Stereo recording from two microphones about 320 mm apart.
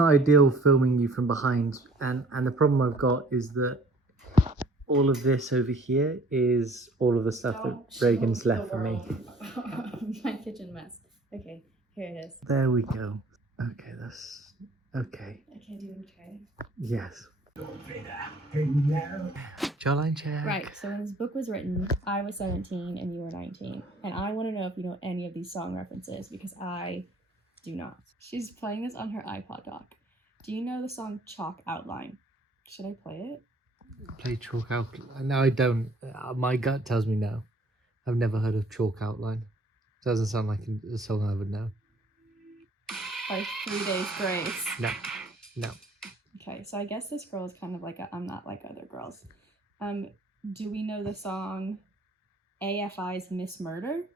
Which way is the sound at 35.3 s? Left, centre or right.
Centre.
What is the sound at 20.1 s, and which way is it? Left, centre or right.
Speech, centre.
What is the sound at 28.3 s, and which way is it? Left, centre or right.
Speech, centre.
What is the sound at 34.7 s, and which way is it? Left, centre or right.
Speech, right.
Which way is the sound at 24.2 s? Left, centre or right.
Centre.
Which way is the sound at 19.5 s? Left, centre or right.
Centre.